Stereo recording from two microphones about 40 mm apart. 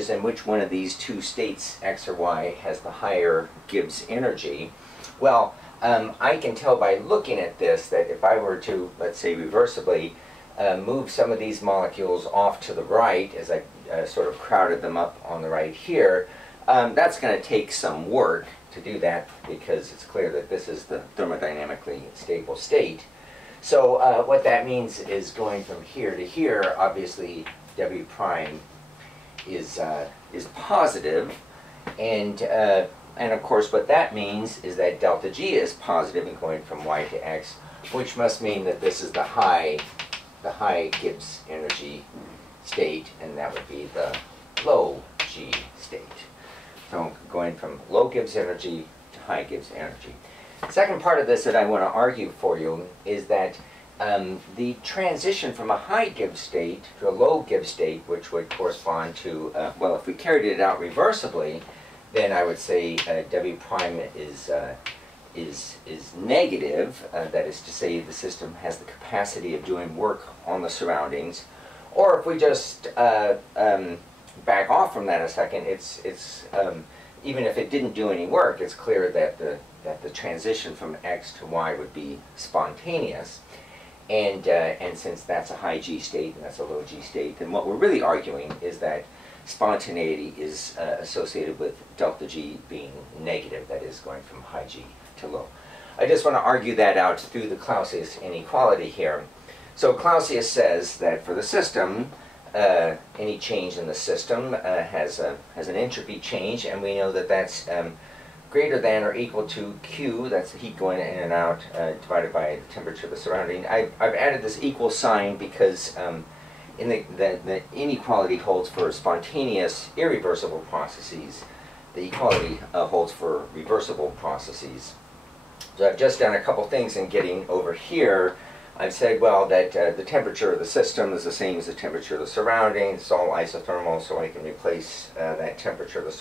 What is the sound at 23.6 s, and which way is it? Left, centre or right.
Speech, centre.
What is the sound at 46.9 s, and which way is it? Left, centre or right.
Speech, centre.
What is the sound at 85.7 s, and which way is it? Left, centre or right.
Speech, centre.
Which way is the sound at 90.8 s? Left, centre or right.
Centre.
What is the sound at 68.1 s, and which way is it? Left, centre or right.
Speech, centre.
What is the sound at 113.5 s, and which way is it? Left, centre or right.
Speech, centre.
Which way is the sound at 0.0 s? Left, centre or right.
Centre.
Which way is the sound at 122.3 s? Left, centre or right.
Centre.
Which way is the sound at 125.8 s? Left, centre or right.
Centre.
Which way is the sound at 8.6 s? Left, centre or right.
Centre.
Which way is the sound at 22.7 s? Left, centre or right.
Centre.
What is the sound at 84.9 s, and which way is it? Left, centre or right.
Speech, centre.